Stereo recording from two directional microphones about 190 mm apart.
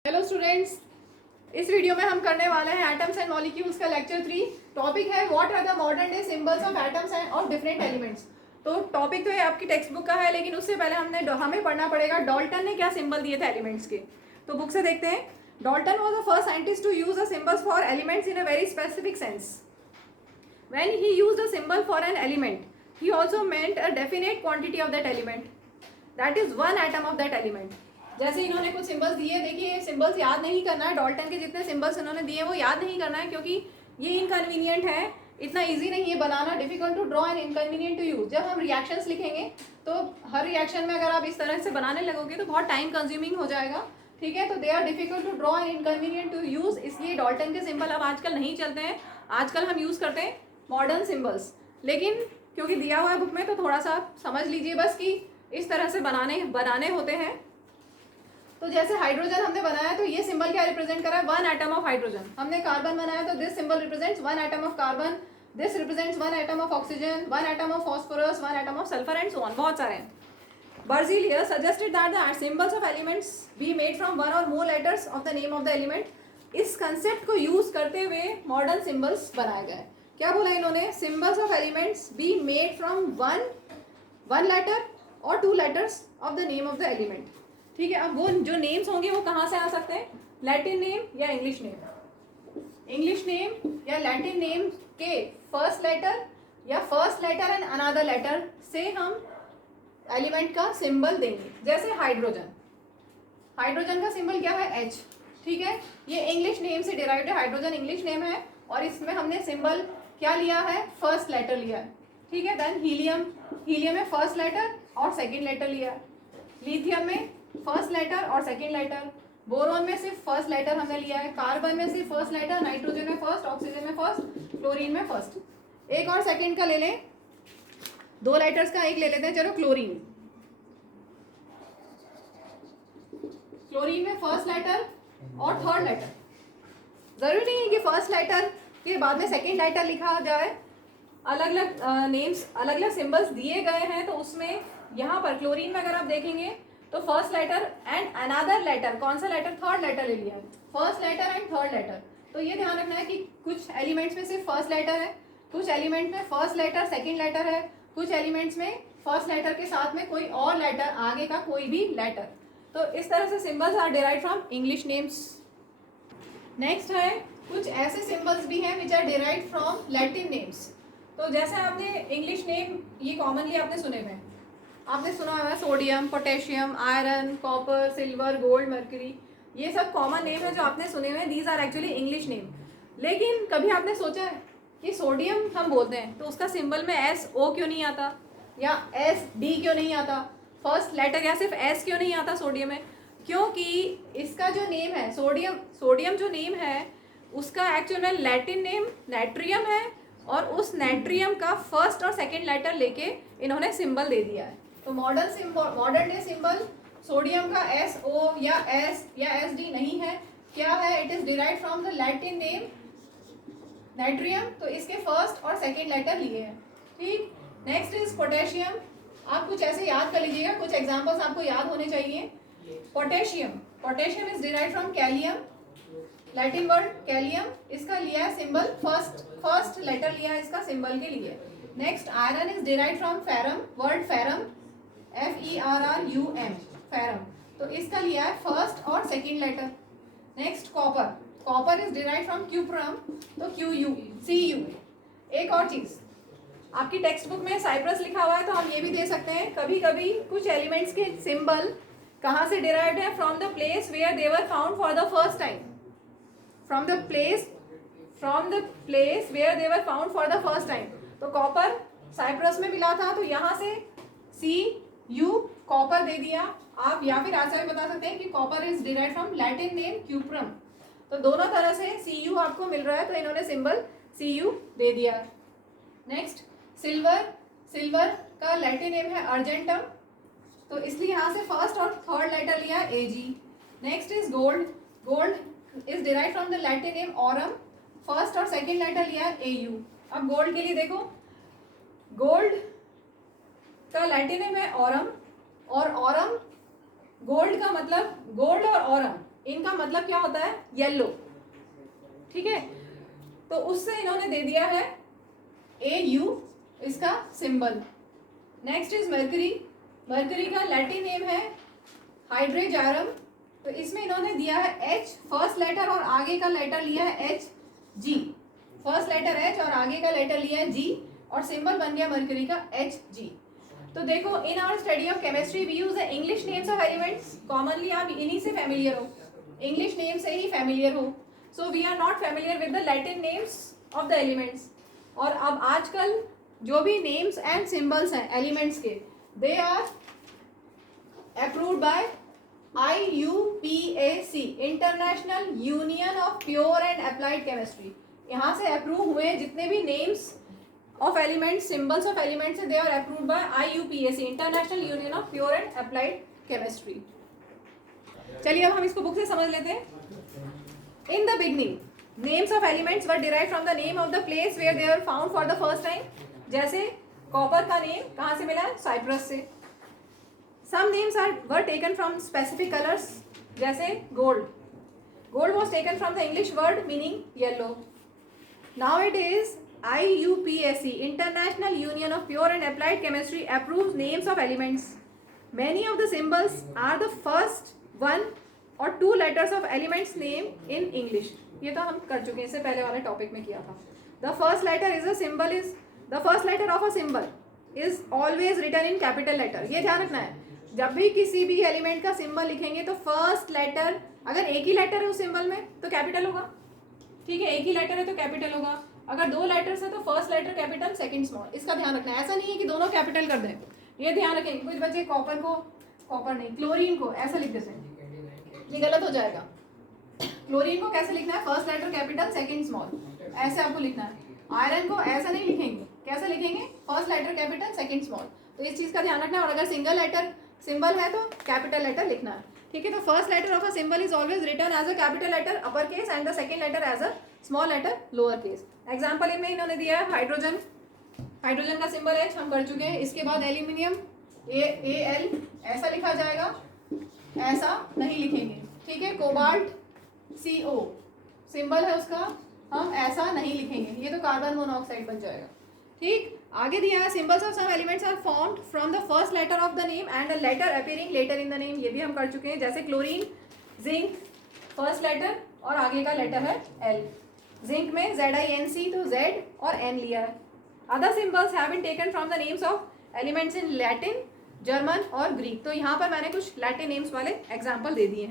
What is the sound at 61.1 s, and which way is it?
A woman's voice, centre (ahead or behind).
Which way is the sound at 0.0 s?
35° right (ahead or behind).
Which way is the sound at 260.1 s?
10° right (ahead or behind).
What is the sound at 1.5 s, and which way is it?
A woman's voice, 10° right (ahead or behind).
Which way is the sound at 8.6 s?
5° left (ahead or behind).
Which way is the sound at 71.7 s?
25° right (ahead or behind).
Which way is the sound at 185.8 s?
Centre (ahead or behind).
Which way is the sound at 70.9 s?
15° right (ahead or behind).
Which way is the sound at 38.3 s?
Centre (ahead or behind).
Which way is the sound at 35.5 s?
Centre (ahead or behind).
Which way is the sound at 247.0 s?
Centre (ahead or behind).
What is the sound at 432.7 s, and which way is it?
A woman's voice, 35° right (ahead or behind).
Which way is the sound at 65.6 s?
Centre (ahead or behind).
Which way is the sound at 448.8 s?
20° right (ahead or behind).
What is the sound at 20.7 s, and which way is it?
A woman's voice, 10° right (ahead or behind).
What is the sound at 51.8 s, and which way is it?
A woman's voice, centre (ahead or behind).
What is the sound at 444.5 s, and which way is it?
A woman's voice, 20° right (ahead or behind).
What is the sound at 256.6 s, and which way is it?
A woman's voice, 10° right (ahead or behind).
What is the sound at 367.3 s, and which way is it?
A woman's voice, 10° right (ahead or behind).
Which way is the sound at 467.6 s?
15° right (ahead or behind).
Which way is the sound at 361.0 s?
15° right (ahead or behind).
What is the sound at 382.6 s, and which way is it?
A woman's voice, 10° right (ahead or behind).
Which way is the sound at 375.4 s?
15° right (ahead or behind).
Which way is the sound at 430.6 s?
15° right (ahead or behind).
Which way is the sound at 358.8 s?
35° right (ahead or behind).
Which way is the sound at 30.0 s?
25° right (ahead or behind).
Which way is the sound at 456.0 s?
30° right (ahead or behind).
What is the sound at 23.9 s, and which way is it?
A woman's voice, 10° right (ahead or behind).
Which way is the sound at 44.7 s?
Centre (ahead or behind).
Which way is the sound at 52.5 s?
10° right (ahead or behind).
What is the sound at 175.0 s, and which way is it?
A woman's voice, 10° right (ahead or behind).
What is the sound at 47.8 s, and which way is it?
A woman's voice, 5° left (ahead or behind).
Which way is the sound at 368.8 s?
15° right (ahead or behind).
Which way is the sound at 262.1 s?
15° right (ahead or behind).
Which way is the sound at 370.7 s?
10° right (ahead or behind).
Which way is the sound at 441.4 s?
35° right (ahead or behind).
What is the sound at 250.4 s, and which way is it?
A woman's voice, 10° right (ahead or behind).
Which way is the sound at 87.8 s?
45° right (ahead or behind).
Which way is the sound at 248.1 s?
15° right (ahead or behind).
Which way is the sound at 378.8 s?
15° right (ahead or behind).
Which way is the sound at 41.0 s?
Centre (ahead or behind).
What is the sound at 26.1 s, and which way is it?
A woman's voice, 10° right (ahead or behind).